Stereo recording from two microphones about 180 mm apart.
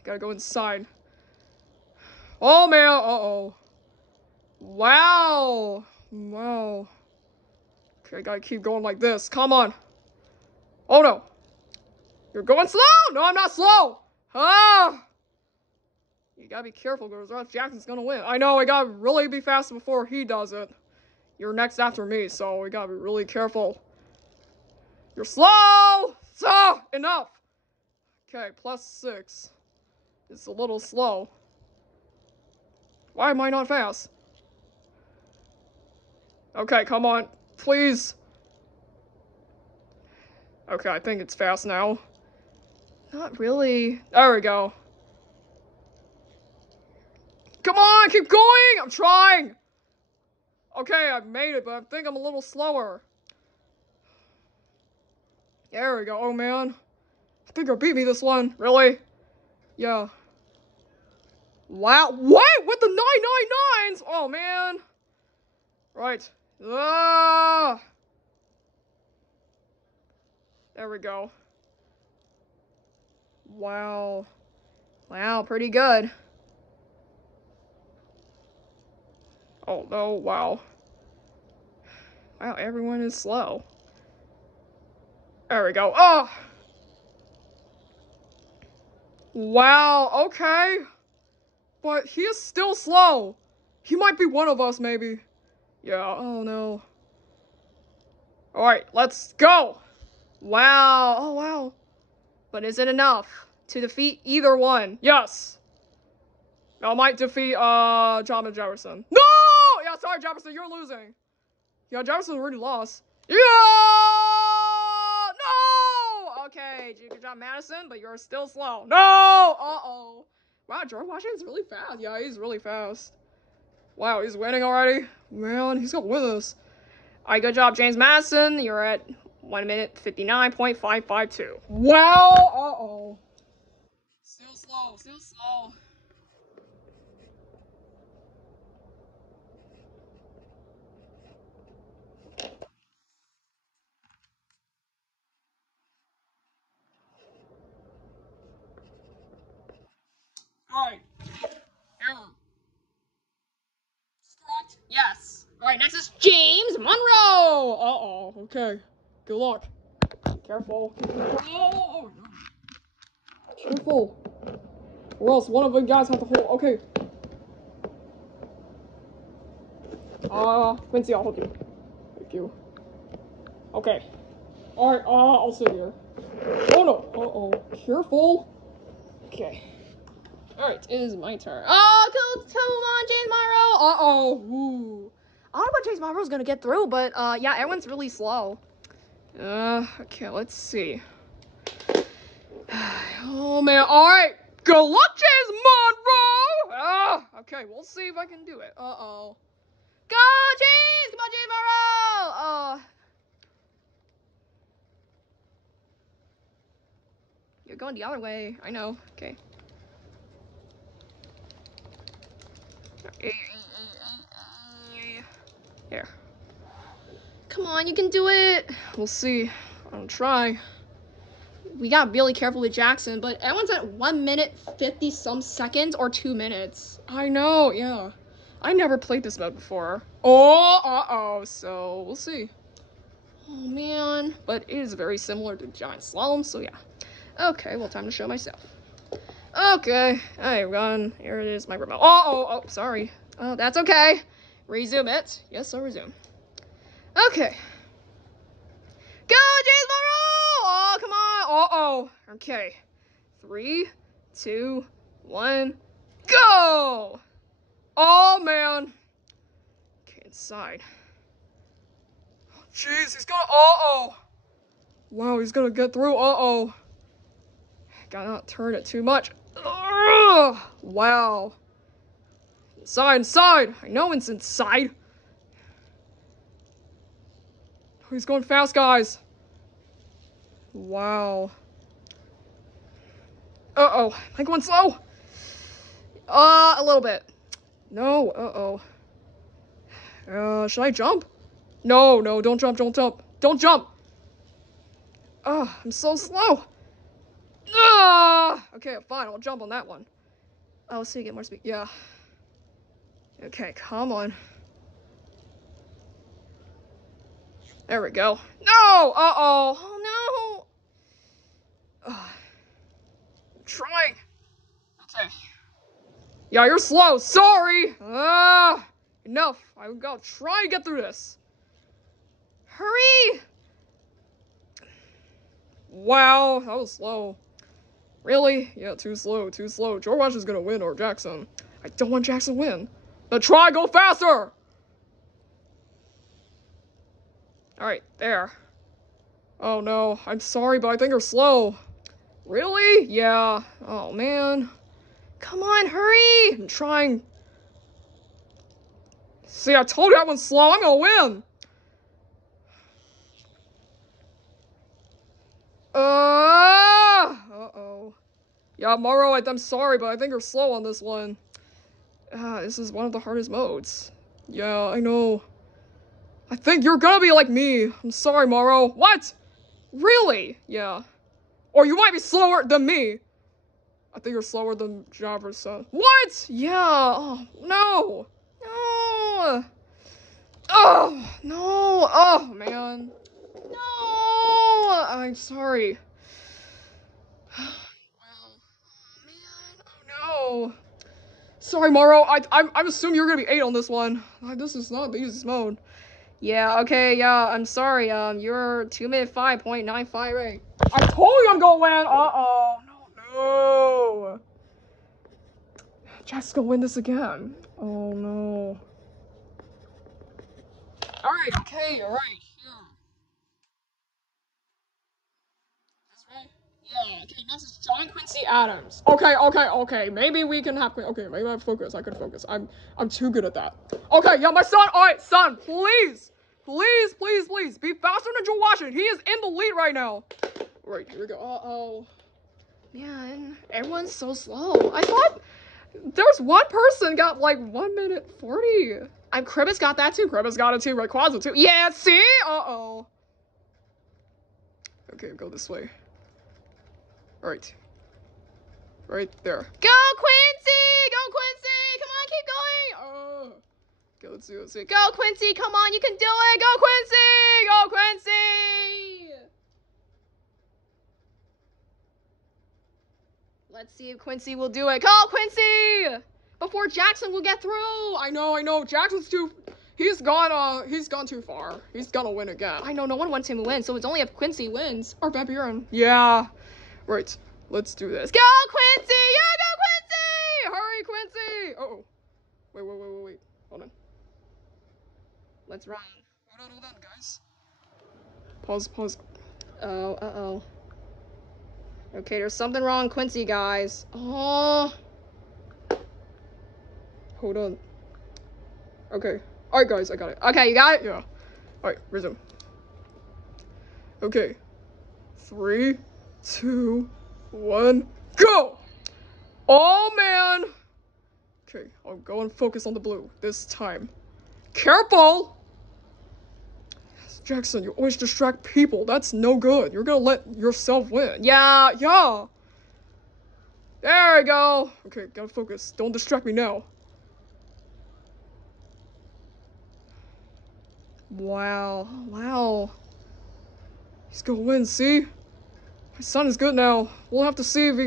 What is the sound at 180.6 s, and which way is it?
A woman's voice, 30° right (ahead or behind).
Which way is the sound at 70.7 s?
15° left (ahead or behind).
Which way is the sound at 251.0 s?
10° left (ahead or behind).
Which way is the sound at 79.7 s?
15° left (ahead or behind).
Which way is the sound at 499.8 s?
15° left (ahead or behind).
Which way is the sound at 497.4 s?
20° left (ahead or behind).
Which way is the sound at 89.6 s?
15° left (ahead or behind).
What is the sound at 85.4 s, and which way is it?
A child's voice, 15° left (ahead or behind).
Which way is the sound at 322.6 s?
10° left (ahead or behind).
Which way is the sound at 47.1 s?
15° left (ahead or behind).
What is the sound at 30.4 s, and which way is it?
Speech, 15° left (ahead or behind).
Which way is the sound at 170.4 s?
30° right (ahead or behind).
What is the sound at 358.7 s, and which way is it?
Speech, 10° left (ahead or behind).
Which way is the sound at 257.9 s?
15° left (ahead or behind).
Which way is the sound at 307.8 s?
10° left (ahead or behind).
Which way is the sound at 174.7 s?
40° right (ahead or behind).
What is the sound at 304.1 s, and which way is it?
Speech, 15° left (ahead or behind).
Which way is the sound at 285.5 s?
15° left (ahead or behind).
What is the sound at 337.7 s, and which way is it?
Speech, 10° left (ahead or behind).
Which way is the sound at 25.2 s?
15° left (ahead or behind).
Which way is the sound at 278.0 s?
10° left (ahead or behind).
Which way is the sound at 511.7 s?
15° left (ahead or behind).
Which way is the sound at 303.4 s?
15° left (ahead or behind).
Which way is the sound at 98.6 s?
15° left (ahead or behind).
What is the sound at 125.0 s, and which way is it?
Speech, 20° left (ahead or behind).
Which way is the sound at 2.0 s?
15° left (ahead or behind).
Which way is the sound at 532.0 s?
15° left (ahead or behind).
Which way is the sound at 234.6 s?
20° left (ahead or behind).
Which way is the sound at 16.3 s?
10° left (ahead or behind).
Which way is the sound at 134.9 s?
35° left (ahead or behind).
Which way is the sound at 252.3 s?
15° left (ahead or behind).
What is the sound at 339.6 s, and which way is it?
Speech, 10° left (ahead or behind).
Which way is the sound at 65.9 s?
15° left (ahead or behind).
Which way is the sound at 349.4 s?
15° left (ahead or behind).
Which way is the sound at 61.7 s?
30° right (ahead or behind).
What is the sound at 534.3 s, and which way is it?
A woman's voice, 15° left (ahead or behind).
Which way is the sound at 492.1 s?
20° left (ahead or behind).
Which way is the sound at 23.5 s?
15° left (ahead or behind).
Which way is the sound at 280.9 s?
10° left (ahead or behind).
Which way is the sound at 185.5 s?
15° right (ahead or behind).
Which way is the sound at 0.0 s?
15° left (ahead or behind).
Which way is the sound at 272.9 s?
15° left (ahead or behind).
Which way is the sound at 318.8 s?
15° left (ahead or behind).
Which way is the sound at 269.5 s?
15° left (ahead or behind).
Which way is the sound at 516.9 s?
15° left (ahead or behind).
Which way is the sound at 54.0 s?
15° left (ahead or behind).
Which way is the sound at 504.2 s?
15° left (ahead or behind).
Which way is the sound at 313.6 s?
15° left (ahead or behind).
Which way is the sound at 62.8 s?
15° left (ahead or behind).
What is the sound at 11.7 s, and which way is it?
Duck, 15° left (ahead or behind).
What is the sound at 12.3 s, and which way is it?
Speech, 15° left (ahead or behind).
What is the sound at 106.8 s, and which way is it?
A woman's voice, 15° left (ahead or behind).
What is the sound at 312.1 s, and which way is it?
Gasp, 15° left (ahead or behind).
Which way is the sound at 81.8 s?
15° left (ahead or behind).